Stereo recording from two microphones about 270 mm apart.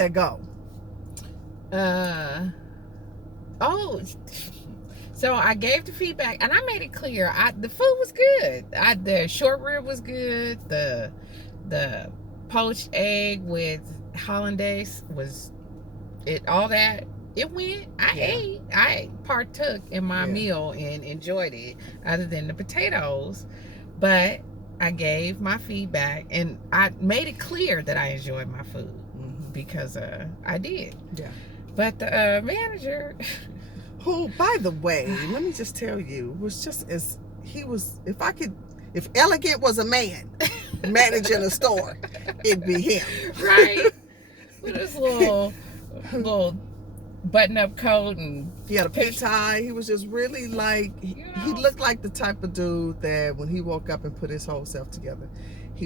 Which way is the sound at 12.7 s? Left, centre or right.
Centre.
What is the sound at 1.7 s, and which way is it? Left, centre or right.
Speech, centre.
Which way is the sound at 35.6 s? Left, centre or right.
Centre.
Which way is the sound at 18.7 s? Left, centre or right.
Centre.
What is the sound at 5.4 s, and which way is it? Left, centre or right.
Speech, centre.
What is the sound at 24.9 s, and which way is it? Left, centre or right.
A woman's voice, centre.